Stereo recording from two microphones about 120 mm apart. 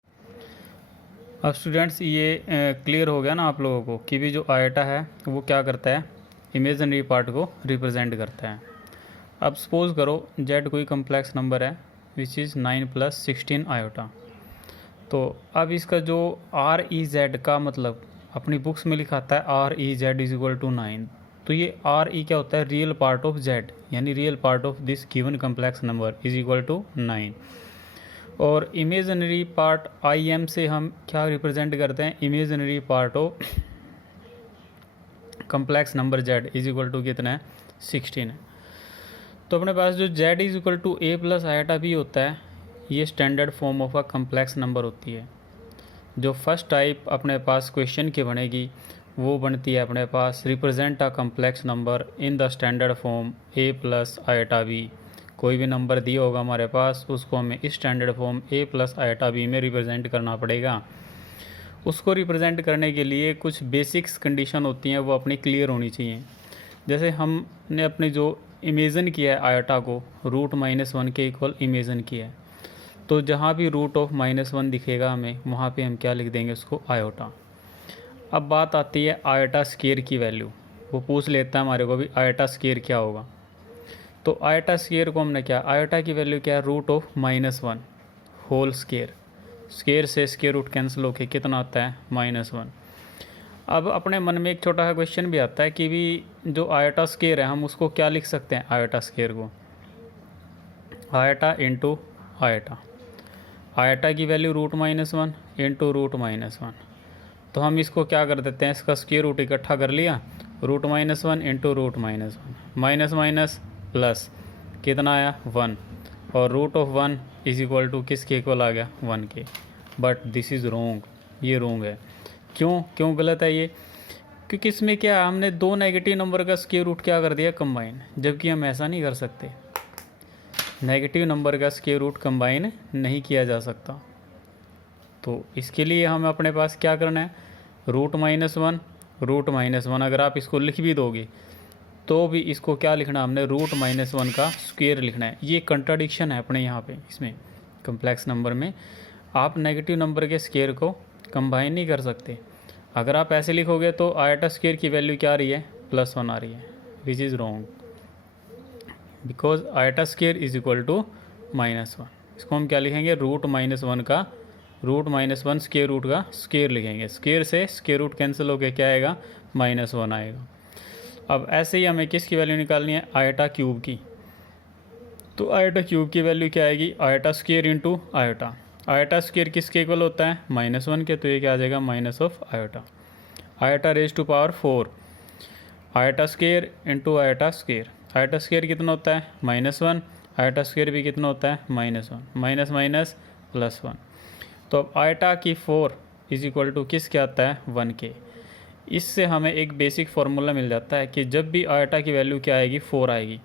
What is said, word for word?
अब स्टूडेंट्स ये क्लियर हो गया ना आप लोगों को कि भी जो आयटा है वो क्या करता है, इमेजिनरी पार्ट को रिप्रेजेंट करता है। अब सपोज करो जेड कोई कम्प्लेक्स नंबर है which is nine plus sixteen iota. तो अब इसका जो आर ई जेड का मतलब अपनी बुक्स में लिखाता है R E Z is equal to nine. तो ये आर ई क्या होता है, रियल पार्ट ऑफ जेड, यानी real part of this given complex number is equal to nine. और इमेजिनरी पार्ट आई एम से हम क्या रिप्रेजेंट करते हैं, imaginary part of complex number Z is equal to कितना है, सिक्सटीन है। तो अपने पास जो Z is equal to A plus eta भी होता है, ये standard form of a complex number होती है। जो फर्स्ट टाइप अपने पास क्वेश्चन की बनेगी वो बनती है अपने पास represent a complex number in the standard form A plus eta B. कोई भी नंबर दिया होगा हमारे पास, उसको हमें इस स्टैंडर्ड फॉर्म ए प्लस आयटा बी में रिप्रेजेंट करना पड़ेगा। उसको रिप्रेजेंट करने के लिए कुछ बेसिक्स कंडीशन होती हैं, वो अपनी क्लियर होनी चाहिए। जैसे हमने अपने जो इमेजन किया है आयटा को रूट माइनस वन के इक्वल इमेजन किया है, तो जहाँ भी रूट ऑफ माइनस वन दिखेगा हमें, वहाँ पे हम क्या लिख देंगे, उसको आयोटा। अब बात आती है आयटा स्क्वायर की वैल्यू, वो पूछ लेता है हमारे को भी आयटा स्क्वायर क्या होगा। तो आयटा स्क्वायर को हमने क्या, आयटा की वैल्यू क्या है, root of minus one whole square. Square से स्क्वायर रूट कैंसिल होके कितना आता है, माइनस वन। अब अपने मन में एक छोटा सा क्वेश्चन भी आता है कि भी जो आयटा स्क्वायर है हम उसको क्या लिख सकते हैं, आयटा स्क्वायर को आयटा इंटू आयटा। आयटा की value root minus one into root minus one. तो हम इसको क्या कर देते हैं, इसका स्क्वायर रूट इकट्ठा कर लिया, root minus one into root minus one, minus minus plus कितना आया, वन। और root of one is equal to किसके इक्वल आ गया, वन के। बट दिस इज़ रोंग, ये रोंग है। क्यों क्यों गलत है ये, क्योंकि इसमें क्या, हमने दो नेगेटिव नंबर का स्क्वायर रूट क्या कर दिया, कंबाइन, जबकि हम ऐसा नहीं कर सकते। नेगेटिव नंबर का स्क्वायर रूट कंबाइन नहीं किया जा सकता। तो इसके लिए हमें अपने पास क्या करना है, root minus one root minus one अगर आप इसको लिख भी दोगे तो भी इसको क्या लिखना, हमने रूट माइनस वन का स्क्वायर लिखना है। ये कंट्राडिक्शन है अपने यहाँ पे, इसमें कम्प्लेक्स नंबर में आप नेगेटिव नंबर के स्क्वायर को कंबाइन नहीं कर सकते। अगर आप ऐसे लिखोगे तो आयटा स्क्वायर की वैल्यू क्या आ रही है, प्लस वन आ रही है, which is wrong, because eta square is equal to minus one. इसको हम क्या लिखेंगे, रूट माइनस वन का root minus one square root का स्क्वायर लिखेंगे। स्क्वायर से स्क्वायर रूट कैंसिल होकर क्या आएगा, माइनस वन आएगा। अब ऐसे ही हमें किसकी वैल्यू निकालनी है, आयटा क्यूब की। तो आयटा क्यूब की वैल्यू क्या आएगी, eta square into eta. Eta square किसके इक्वल होता है, माइनस वन के, तो ये क्या आ जाएगा, minus of eta. Eta raise to power four, eta square into eta square. Eta square कितना होता है, माइनस वन, आयटा स्क्वायर भी कितना होता है, minus one, minus minus plus one. तो अब आयटा की फोर इज इक्वल टू किस क्या आता है, वन के। इससे हमें एक बेसिक फार्मूला मिल जाता है कि जब भी आयटा की वैल्यू क्या आएगी, फोर आएगी,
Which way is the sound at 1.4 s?
30° left (ahead or behind).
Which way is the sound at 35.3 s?
35° left (ahead or behind).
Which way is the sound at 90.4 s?
40° left (ahead or behind).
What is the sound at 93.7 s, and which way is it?
Speech, 40° left (ahead or behind).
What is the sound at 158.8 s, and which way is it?
Speech, 40° left (ahead or behind).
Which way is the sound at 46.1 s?
40° left (ahead or behind).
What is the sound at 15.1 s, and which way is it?
Speech, 35° left (ahead or behind).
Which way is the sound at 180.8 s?
45° left (ahead or behind).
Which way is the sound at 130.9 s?
40° left (ahead or behind).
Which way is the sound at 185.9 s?
45° left (ahead or behind).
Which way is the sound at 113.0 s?
40° left (ahead or behind).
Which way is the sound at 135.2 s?
35° left (ahead or behind).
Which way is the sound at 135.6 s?
40° left (ahead or behind).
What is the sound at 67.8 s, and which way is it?
Speech, 40° left (ahead or behind).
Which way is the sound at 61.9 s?
40° left (ahead or behind).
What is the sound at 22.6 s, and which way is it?
Speech, 35° left (ahead or behind).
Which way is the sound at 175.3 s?
45° left (ahead or behind).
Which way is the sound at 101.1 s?
40° left (ahead or behind).